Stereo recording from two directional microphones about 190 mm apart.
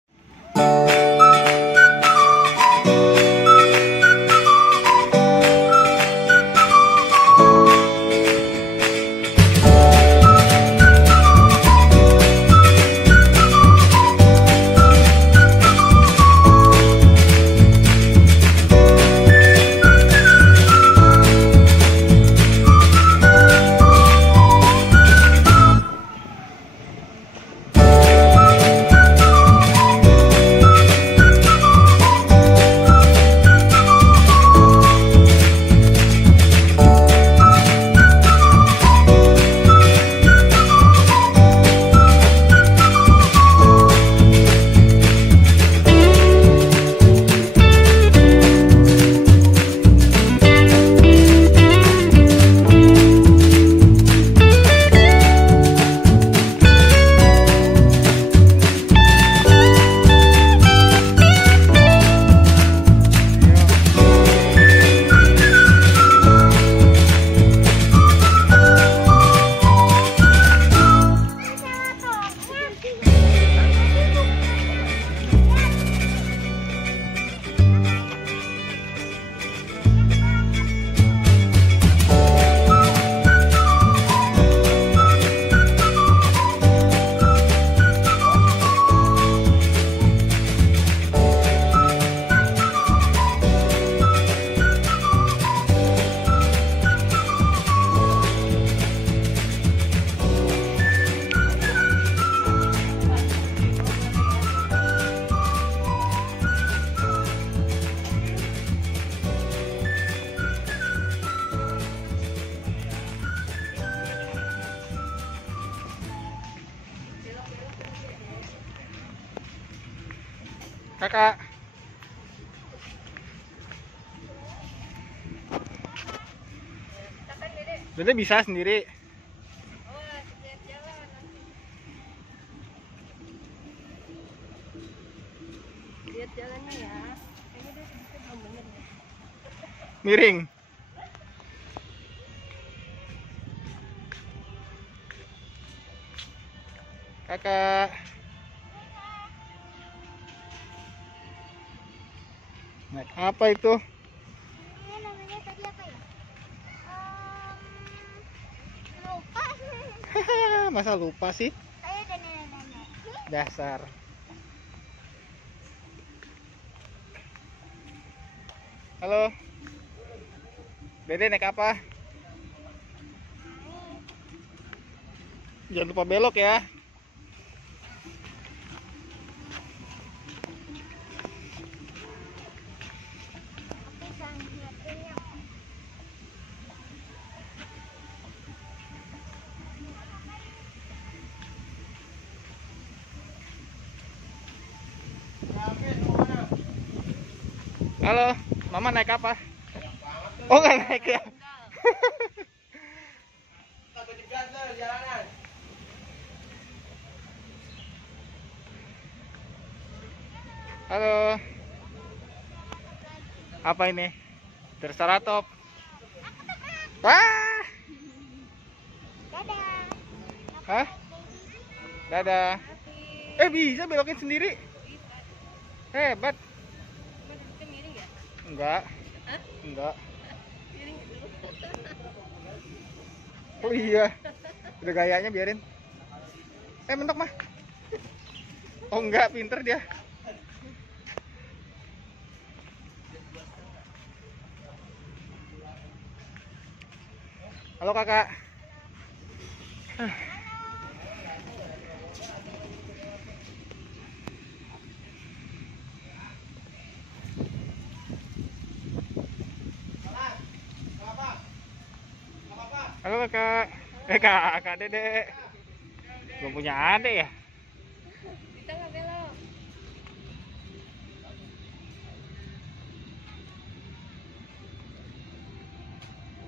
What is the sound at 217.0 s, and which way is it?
Babbling, 15° left (ahead or behind).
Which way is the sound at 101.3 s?
Centre (ahead or behind).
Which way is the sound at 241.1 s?
15° right (ahead or behind).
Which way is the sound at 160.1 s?
40° left (ahead or behind).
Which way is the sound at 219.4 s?
40° left (ahead or behind).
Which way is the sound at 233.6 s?
10° left (ahead or behind).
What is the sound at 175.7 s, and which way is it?
Speech, 30° left (ahead or behind).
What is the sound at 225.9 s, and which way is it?
Speech, 5° left (ahead or behind).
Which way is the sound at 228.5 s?
10° left (ahead or behind).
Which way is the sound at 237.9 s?
35° right (ahead or behind).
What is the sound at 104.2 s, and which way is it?
Music, centre (ahead or behind).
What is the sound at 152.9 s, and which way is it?
Speech, 5° left (ahead or behind).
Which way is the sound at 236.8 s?
15° left (ahead or behind).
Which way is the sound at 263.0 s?
5° left (ahead or behind).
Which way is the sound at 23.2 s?
Centre (ahead or behind).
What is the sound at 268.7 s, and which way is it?
Vehicle, 45° right (ahead or behind).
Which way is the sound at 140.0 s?
Centre (ahead or behind).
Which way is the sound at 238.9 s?
5° left (ahead or behind).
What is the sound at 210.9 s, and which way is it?
Speech, 5° left (ahead or behind).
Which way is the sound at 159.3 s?
20° left (ahead or behind).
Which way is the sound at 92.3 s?
Centre (ahead or behind).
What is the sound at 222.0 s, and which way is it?
Speech, centre (ahead or behind).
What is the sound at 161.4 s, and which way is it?
Speech, 40° left (ahead or behind).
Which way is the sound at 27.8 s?
Centre (ahead or behind).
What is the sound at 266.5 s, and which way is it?
Speech, 5° left (ahead or behind).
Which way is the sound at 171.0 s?
10° left (ahead or behind).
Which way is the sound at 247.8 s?
10° left (ahead or behind).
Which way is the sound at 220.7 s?
5° left (ahead or behind).